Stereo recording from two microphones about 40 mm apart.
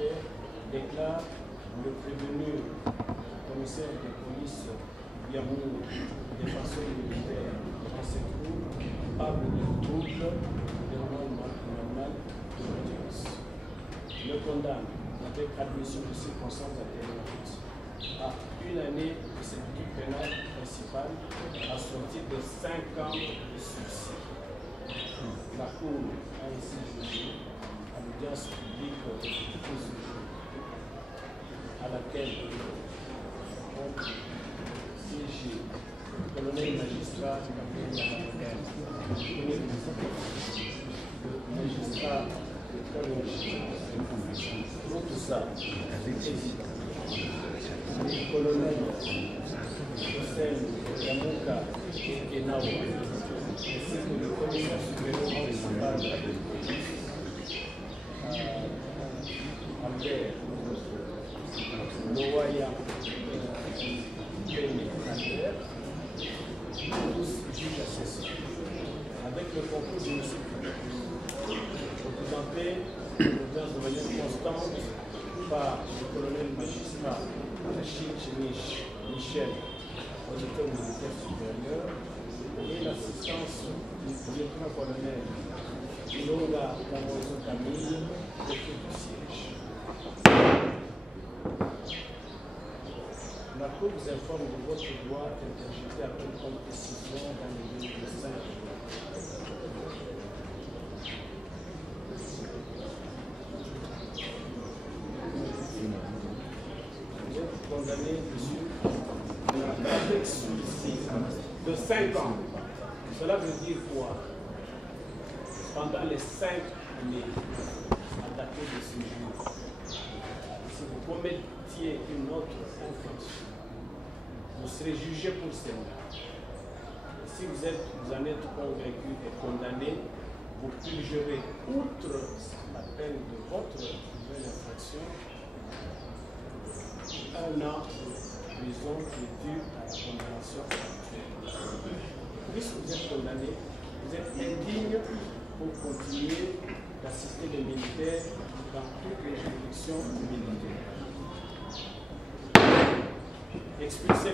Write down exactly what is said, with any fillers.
Déclare le prévenu commissaire de police Yamou de façon militaire dans ce trouble, coupable de trouble de normal de l'audience. Le condamne avec admission de circonstances atténuantes à une année de servitude pénale principale assortie de cinq ans de sursis. La Cour a ainsi jugé à l'audience publique de ce jour, à laquelle on siégé le colonel magistrat le magistrat tout ça, le colonel Hussein Yamouka et Kenawa, ainsi que le commissaire supérieur principal Albert Loaya Pene Albert, tous juges assesseurs, avec le concours du monsieur représenté l'audience de manière constante par le colonel magistrat Rachid Chemich Michel, auditeur militaire supérieur, et l'assistance du lieutenant-colonel Lola Lamoiseau Camille, préfet du siège. La Cour vous informe de votre droit d'interjeter après une précision dans les délais de cinq jours. Vous êtes condamné dessus avec sursis de cinq ans. Cela veut dire quoi? Pendant les cinq années à dater de ce jour, si vous commettiez une autre infraction, vous serez jugé pour cela. Si vous, êtes, vous en êtes convaincu et condamné, vous purgerez, outre la peine de votre nouvelle infraction, un an de prison qui est dû à la condamnation actuelle. Puisque vous êtes condamné, vous êtes indigne pour continuer d'assister les militaires dans toutes les juridictions militaires. Expulsé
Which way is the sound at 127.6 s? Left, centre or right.
Centre.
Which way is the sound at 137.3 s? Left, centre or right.
Centre.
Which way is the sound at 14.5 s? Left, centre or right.
Centre.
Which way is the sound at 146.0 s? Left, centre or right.
Centre.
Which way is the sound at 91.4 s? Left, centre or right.
Centre.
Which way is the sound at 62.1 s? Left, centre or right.
Centre.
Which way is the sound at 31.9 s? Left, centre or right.
Centre.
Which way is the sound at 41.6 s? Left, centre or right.
Centre.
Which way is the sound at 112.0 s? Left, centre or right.
Centre.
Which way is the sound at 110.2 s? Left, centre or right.
Centre.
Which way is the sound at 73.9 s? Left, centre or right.
Centre.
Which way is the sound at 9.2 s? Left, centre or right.
Centre.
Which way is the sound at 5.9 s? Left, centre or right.
Centre.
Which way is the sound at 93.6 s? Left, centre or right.
Centre.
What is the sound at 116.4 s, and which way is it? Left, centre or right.
A man's voice, right.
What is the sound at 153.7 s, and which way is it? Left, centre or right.
Speech, centre.